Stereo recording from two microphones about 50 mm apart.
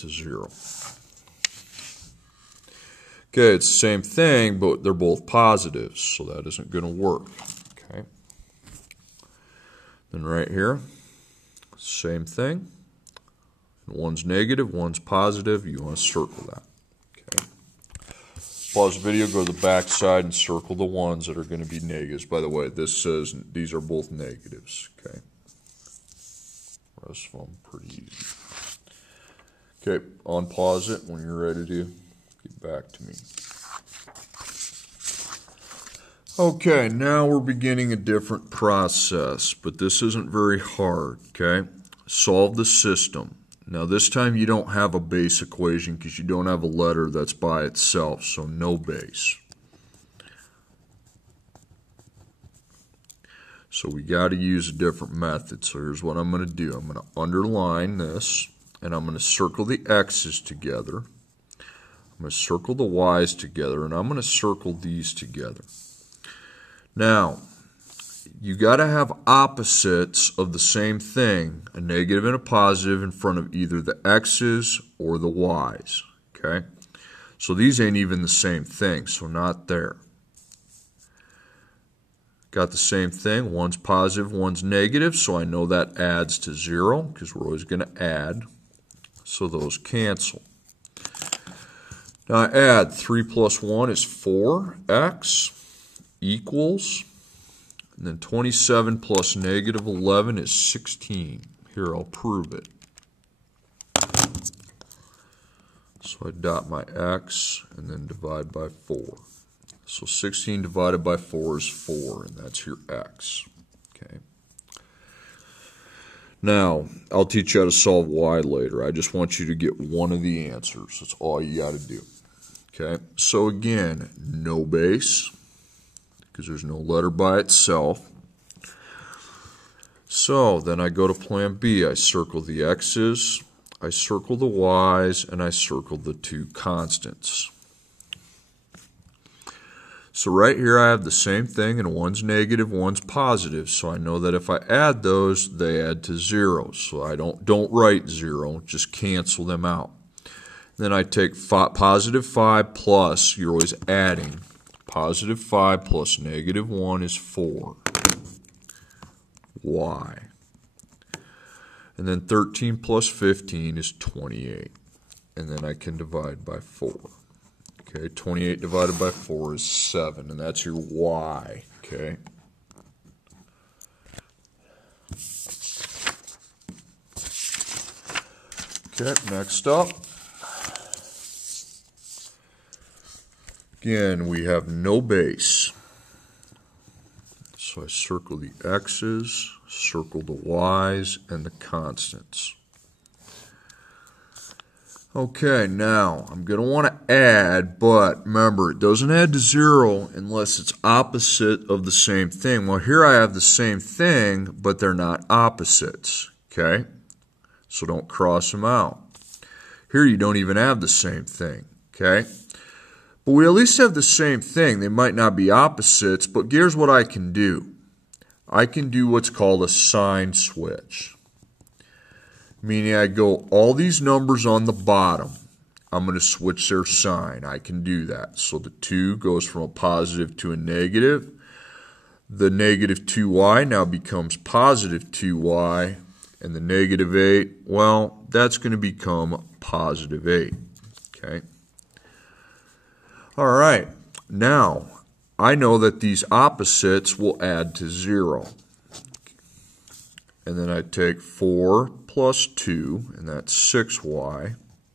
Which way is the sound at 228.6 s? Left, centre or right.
Left.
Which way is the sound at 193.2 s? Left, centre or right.
Centre.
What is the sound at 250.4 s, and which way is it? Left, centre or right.
Speech, left.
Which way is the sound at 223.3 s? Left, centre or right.
Left.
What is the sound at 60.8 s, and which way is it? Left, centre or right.
Speech, centre.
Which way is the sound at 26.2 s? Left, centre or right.
Centre.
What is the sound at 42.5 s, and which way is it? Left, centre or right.
Speech, centre.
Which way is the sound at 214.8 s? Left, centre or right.
Centre.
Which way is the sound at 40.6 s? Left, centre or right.
Centre.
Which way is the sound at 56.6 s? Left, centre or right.
Left.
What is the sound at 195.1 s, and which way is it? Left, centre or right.
Speech, left.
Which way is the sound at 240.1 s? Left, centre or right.
Centre.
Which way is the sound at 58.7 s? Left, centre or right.
Left.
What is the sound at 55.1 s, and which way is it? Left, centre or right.
Speech, centre.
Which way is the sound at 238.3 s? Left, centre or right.
Left.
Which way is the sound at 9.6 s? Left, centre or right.
Left.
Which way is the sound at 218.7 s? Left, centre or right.
Left.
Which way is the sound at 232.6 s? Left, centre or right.
Centre.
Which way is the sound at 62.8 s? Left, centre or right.
Left.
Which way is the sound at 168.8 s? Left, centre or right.
Left.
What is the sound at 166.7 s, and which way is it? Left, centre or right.
Speech, centre.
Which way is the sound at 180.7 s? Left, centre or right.
Centre.